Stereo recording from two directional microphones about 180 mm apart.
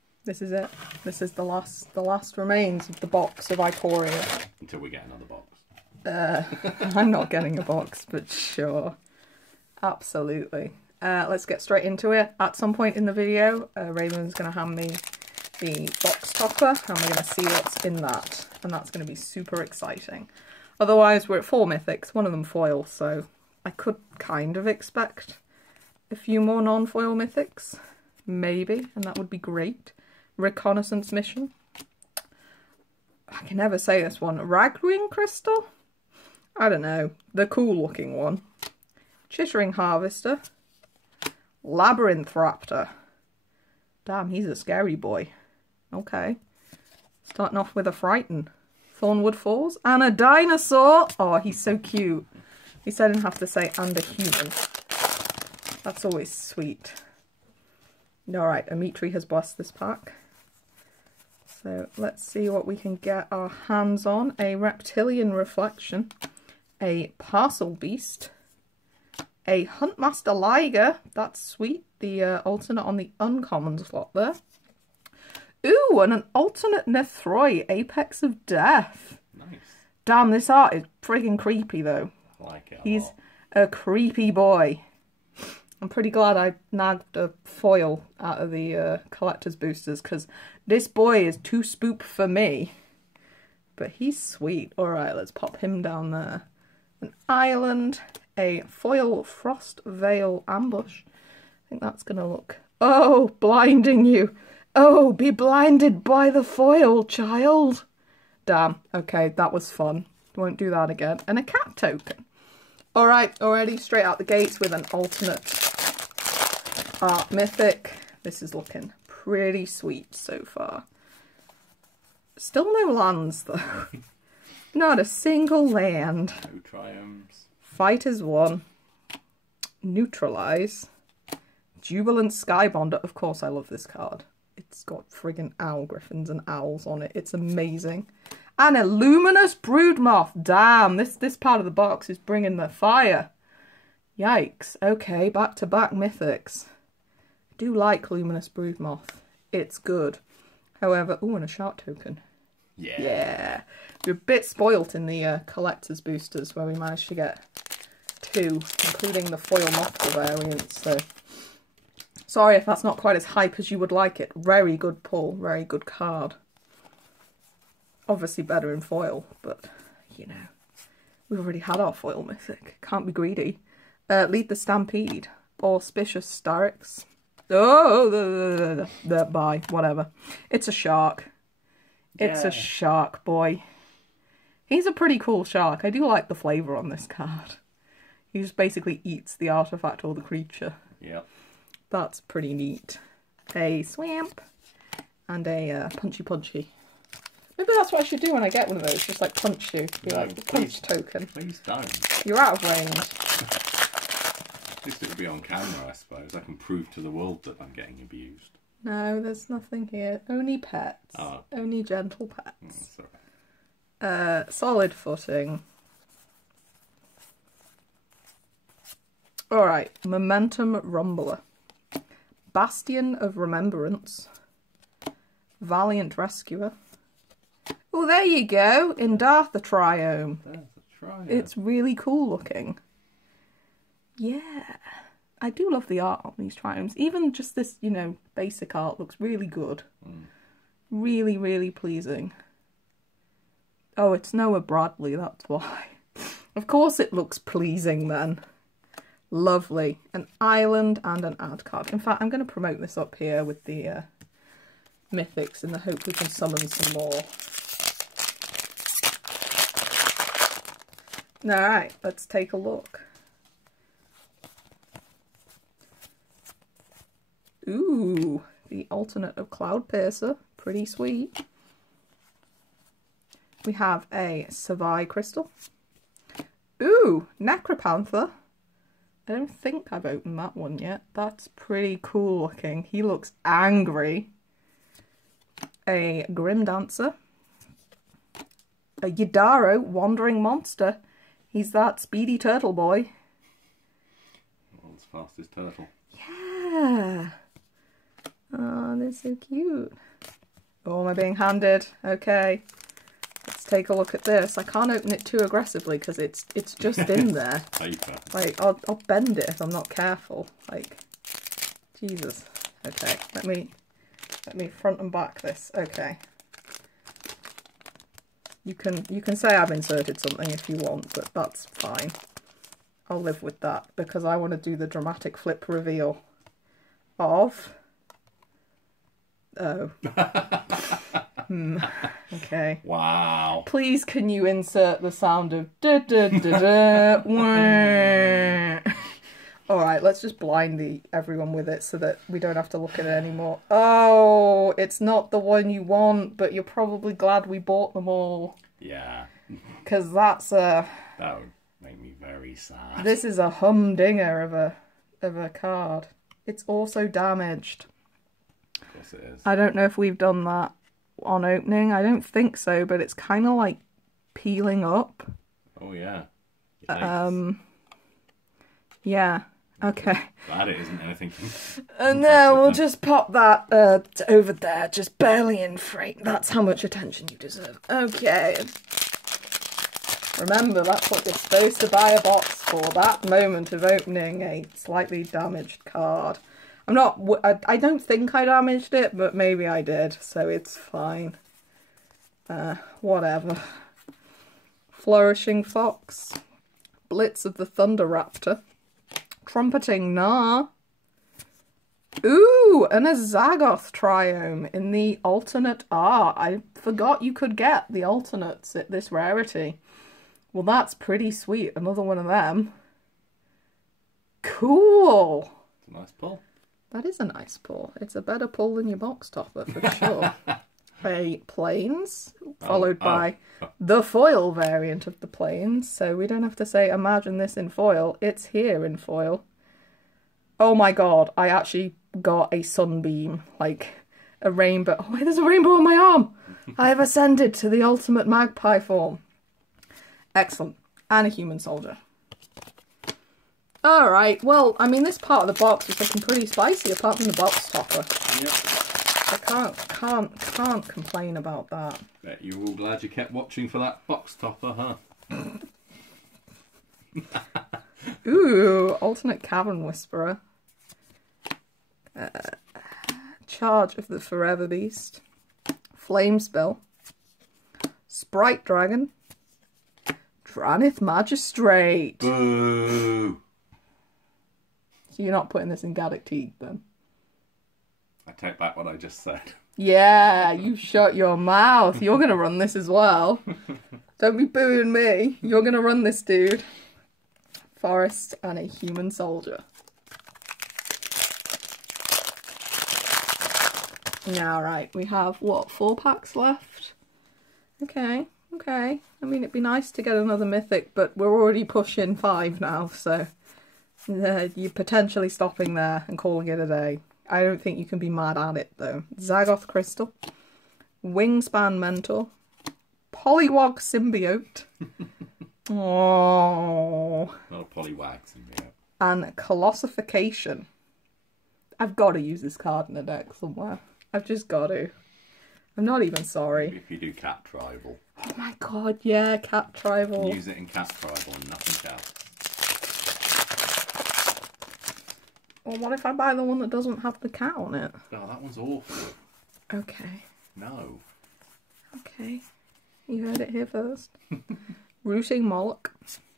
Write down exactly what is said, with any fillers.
This is it. This is the last the last remains of the box of Ikoria. Until we get another box. Uh, I'm not getting a box, but sure. Absolutely. Uh, let's get straight into it. At some point in the video, uh, Raven's going to hand me the box topper, and we're going to see what's in that. And that's going to be super exciting. Otherwise, we're at four mythics, one of them foil, so I could kind of expect a few more non-foil mythics. Maybe, and that would be great. Reconnaissance mission. I can never say this one. Ragwing crystal? I don't know. The cool looking one. Chittering harvester. Labyrinth raptor. Damn, he's a scary boy. Okay. Starting off with a Frighten. Thornwood Falls. And a dinosaur! Oh, he's so cute. At least I didn't have to say and a human. That's always sweet. Alright, Amitri has blessed this pack. So let's see what we can get our hands on. A Reptilian Reflection. A Parcel Beast. A Huntmaster Liger. That's sweet. The uh, alternate on the uncommon slot there. Ooh, and an alternate Nethroi. Apex of Death. Nice. Damn, this art is friggin' creepy though. I like it a He's lot. a creepy boy. I'm pretty glad I nagged a foil out of the uh, collector's boosters, because this boy is too spook for me. But he's sweet. Alright, let's pop him down there. An island, a foil Frost Veil Ambush. I think that's going to look... Oh, blinding you. Oh, be blinded by the foil, child. Damn, okay, that was fun. Won't do that again. And a cat token. Alright, already straight out the gates with an alternate art mythic. This is looking pretty sweet so far. Still no lands though. Not a single land. No triumphs. Fighters one. Neutralize. Jubilant Skybonder. Of course I love this card. It's got friggin' owl griffins and owls on it. It's amazing. And a Luminous Broodmoth. Damn, this, this part of the box is bringing the fire. Yikes. Okay, back-to-back mythics. I do like Luminous Broodmoth. It's good. However, ooh, and a shark token. Yeah. Yeah. We're a bit spoilt in the uh, collector's boosters where we managed to get two, including the foil Mothra variant, so... Sorry if that's not quite as hype as you would like it. Very good pull, very good card. Obviously better in foil, but, you know, we've already had our foil mythic. Can't be greedy. Uh, Lead the Stampede. Auspicious Starix. Oh, the, the, the, the, bye, whatever. It's a shark. It's yeah. a shark, boy. He's a pretty cool shark. I do like the flavour on this card. He just basically eats the artifact or the creature. Yeah. That's pretty neat. A Swamp. And a uh, Punchy Punchy. Maybe that's what I should do when I get one of those. Just like punch you. Be no, like the punch token. Please don't. You're out of range. At least it would be on camera, I suppose. I can prove to the world that I'm getting abused. No, there's nothing here. Only pets. Oh. Only gentle pets. Oh, sorry. Uh, solid footing. Alright, Momentum Rumbler. Bastion of Remembrance. Valiant Rescuer. Oh, there you go. Indarth the Triome. There's the Triome. It's really cool looking. Yeah. I do love the art on these Triomes. Even just this, you know, basic art looks really good. Mm. Really, really pleasing. Oh, it's Noah Bradley, that's why. Of course it looks pleasing then. Lovely. An island and an ad card. In fact, I'm going to promote this up here with the uh, mythics in the hope we can summon some more. Alright, let's take a look. Ooh, the alternate of Cloudpiercer. Pretty sweet. We have a Savai Crystal. Ooh, Necropanther. I don't think I've opened that one yet. That's pretty cool looking. He looks angry. A Grim Dancer. A Yidaro Wandering Monster. He's that speedy turtle boy. World's fastest turtle. Yeah. Oh, they're so cute. Oh, am I being handed? Okay. Let's take a look at this. I can't open it too aggressively because it's it's just in there. Paper. Like, I'll, I'll bend it if I'm not careful. Like, Jesus. Okay, let me, let me front and back this. Okay. You can, you can say I've inserted something if you want, but that's fine. I'll live with that because I want to do the dramatic flip reveal of... Oh. hmm. Okay. Wow. Please can you insert the sound of da da da da wah. Alright, let's just blind the everyone with it so that we don't have to look at it anymore. Oh, it's not the one you want, but you're probably glad we bought them all. Yeah. Because that's a... That would make me very sad. This is a humdinger of a, of a card. It's also damaged. Yes, it is. I don't know if we've done that on opening. I don't think so, but it's kind of like peeling up. Oh yeah. Yikes. Um. Yeah. Okay. Glad it isn't anything. And now we'll just pop that uh, over there, just barely in frame. That's how much attention you deserve. Okay. Remember, that's what you're supposed to buy a box for. That moment of opening a slightly damaged card. I'm not, I, I don't think I damaged it, but maybe I did, so it's fine. Uh, whatever. Flourishing Fox. Blitz of the Thunder Raptor. Trumpeting Gnar. Ooh, and a Zagoth Triome in the alternate art. I forgot you could get the alternates at this rarity. Well, that's pretty sweet. Another one of them. Cool. It's a nice pull. That is a nice pull. It's a better pull than your box topper, for sure. A Plains, followed oh, oh. by the foil variant of the Plains. So we don't have to say, imagine this in foil. It's here in foil. Oh my god, I actually got a sunbeam, like a rainbow. Oh, wait, there's a rainbow on my arm! I have ascended to the ultimate magpie form. Excellent. And a human soldier. Alright, well, I mean, this part of the box is looking pretty spicy, apart from the box topper. Yep. I can't, can't, can't complain about that. Bet you're all glad you kept watching for that box topper, huh? Ooh, alternate Cavern Whisperer. Uh, Charge of the Forever Beast. Flame Spell. Sprite Dragon. Drannith Magistrate. Boo! So you're not putting this in Gaddock Teeg then? I take back what I just said. Yeah, you shut your mouth. You're going to run this as well. Don't be booing me. You're going to run this, dude. Forest and a human soldier. Now, right, we have, what, four packs left? Okay, okay. I mean, it'd be nice to get another mythic, but we're already pushing five now, so... Uh, you're potentially stopping there and calling it a day. I don't think you can be mad at it, though. Zagoth Crystal. Wingspan Mentor. Poliwag Symbiote. Oh. Not a Poliwag Symbiote. And Colossification. I've got to use this card in a deck somewhere. I've just got to. I'm not even sorry. Maybe if you do Cat Tribal. Oh my god, yeah, Cat Tribal. Use it in Cat Tribal and nothing else. Well, what if I buy the one that doesn't have the cat on it? Oh, that one's awful. Okay. No. Okay. You heard it here first. Rooting Moloch.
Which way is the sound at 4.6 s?
50° right (ahead or behind).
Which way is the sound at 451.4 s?
15° right (ahead or behind).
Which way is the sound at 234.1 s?
15° right (ahead or behind).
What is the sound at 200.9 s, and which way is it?
Speech, 20° right (ahead or behind).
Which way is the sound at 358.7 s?
10° right (ahead or behind).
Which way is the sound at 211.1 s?
50° right (ahead or behind).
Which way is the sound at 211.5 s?
25° right (ahead or behind).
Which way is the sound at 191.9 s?
20° right (ahead or behind).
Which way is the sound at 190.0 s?
10° right (ahead or behind).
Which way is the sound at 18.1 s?
15° right (ahead or behind).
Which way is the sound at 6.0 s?
15° right (ahead or behind).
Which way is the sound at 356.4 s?
15° right (ahead or behind).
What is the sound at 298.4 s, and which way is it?
Speech, 15° right (ahead or behind).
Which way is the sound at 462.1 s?
15° right (ahead or behind).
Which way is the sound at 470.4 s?
15° right (ahead or behind).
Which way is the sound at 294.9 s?
50° right (ahead or behind).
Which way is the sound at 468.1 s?
15° right (ahead or behind).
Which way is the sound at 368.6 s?
10° right (ahead or behind).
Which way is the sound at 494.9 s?
40° right (ahead or behind).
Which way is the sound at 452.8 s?
45° right (ahead or behind).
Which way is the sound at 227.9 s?
15° right (ahead or behind).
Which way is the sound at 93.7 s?
10° right (ahead or behind).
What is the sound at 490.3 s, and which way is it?
Camera, 10° left (ahead or behind).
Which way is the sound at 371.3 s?
10° right (ahead or behind).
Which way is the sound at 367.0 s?
10° right (ahead or behind).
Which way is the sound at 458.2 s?
10° right (ahead or behind).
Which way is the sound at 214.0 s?
15° right (ahead or behind).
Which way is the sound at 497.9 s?
15° right (ahead or behind).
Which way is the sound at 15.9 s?
20° left (ahead or behind).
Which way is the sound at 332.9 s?
55° right (ahead or behind).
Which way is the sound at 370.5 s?
50° right (ahead or behind).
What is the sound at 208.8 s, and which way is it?
Speech, 20° right (ahead or behind).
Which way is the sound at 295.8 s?
15° right (ahead or behind).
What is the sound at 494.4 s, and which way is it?
Speech, 20° right (ahead or behind).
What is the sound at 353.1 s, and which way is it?
Speech, 15° right (ahead or behind).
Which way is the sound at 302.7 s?
5° left (ahead or behind).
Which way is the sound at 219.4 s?
10° right (ahead or behind).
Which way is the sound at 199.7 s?
25° right (ahead or behind).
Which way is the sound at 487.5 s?
20° right (ahead or behind).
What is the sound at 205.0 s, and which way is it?
Speech, 45° right (ahead or behind).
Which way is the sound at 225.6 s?
20° right (ahead or behind).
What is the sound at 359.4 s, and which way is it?
Speech, 10° right (ahead or behind).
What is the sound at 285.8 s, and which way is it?
Speech, 15° right (ahead or behind).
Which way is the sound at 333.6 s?
5° right (ahead or behind).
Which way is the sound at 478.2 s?
50° right (ahead or behind).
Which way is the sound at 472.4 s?
55° right (ahead or behind).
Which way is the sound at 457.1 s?
55° right (ahead or behind).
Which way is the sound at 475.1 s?
25° right (ahead or behind).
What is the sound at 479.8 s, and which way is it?
Speech, 20° right (ahead or behind).